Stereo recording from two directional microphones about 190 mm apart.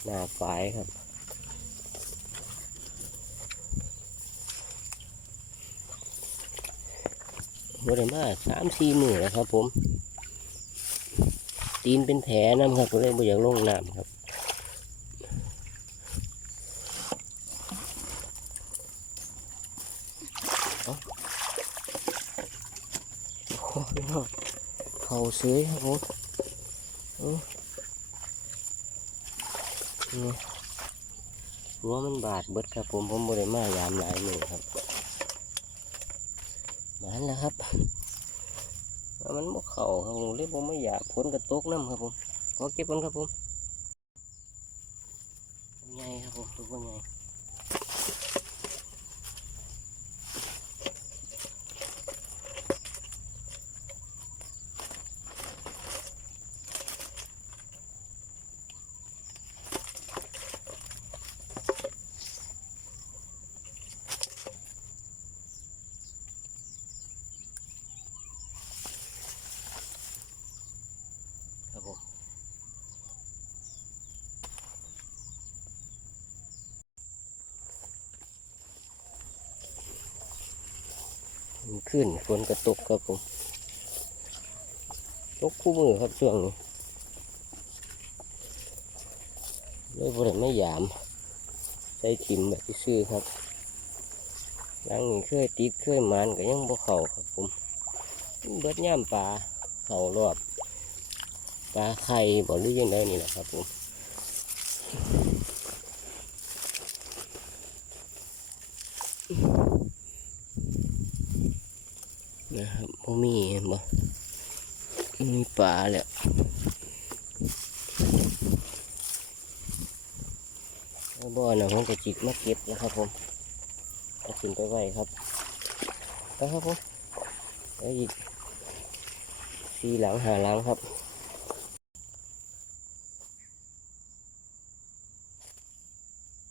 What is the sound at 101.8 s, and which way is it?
Speech, 30° left (ahead or behind).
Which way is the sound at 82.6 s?
30° left (ahead or behind).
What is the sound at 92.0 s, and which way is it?
Speech, 25° left (ahead or behind).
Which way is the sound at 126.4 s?
20° left (ahead or behind).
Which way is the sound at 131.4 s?
25° left (ahead or behind).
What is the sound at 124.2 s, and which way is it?
Speech, 30° left (ahead or behind).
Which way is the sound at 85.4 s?
35° left (ahead or behind).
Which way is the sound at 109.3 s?
30° left (ahead or behind).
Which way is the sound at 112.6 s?
55° left (ahead or behind).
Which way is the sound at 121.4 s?
60° left (ahead or behind).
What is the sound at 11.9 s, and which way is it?
Speech, 30° left (ahead or behind).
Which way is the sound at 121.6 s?
40° left (ahead or behind).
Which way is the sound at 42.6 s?
5° left (ahead or behind).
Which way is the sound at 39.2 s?
20° left (ahead or behind).